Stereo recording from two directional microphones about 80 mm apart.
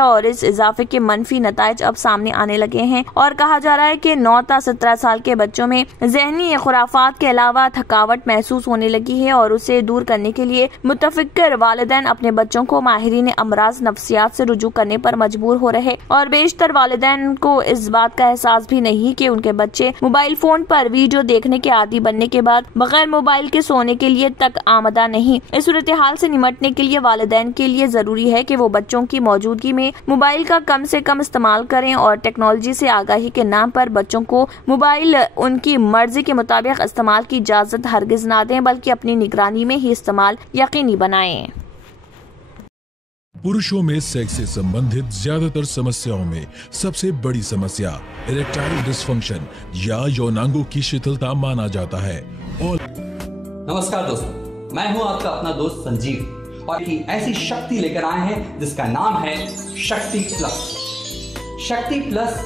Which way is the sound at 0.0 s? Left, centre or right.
Left.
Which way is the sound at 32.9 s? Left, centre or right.
Left.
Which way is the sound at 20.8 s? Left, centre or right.
Left.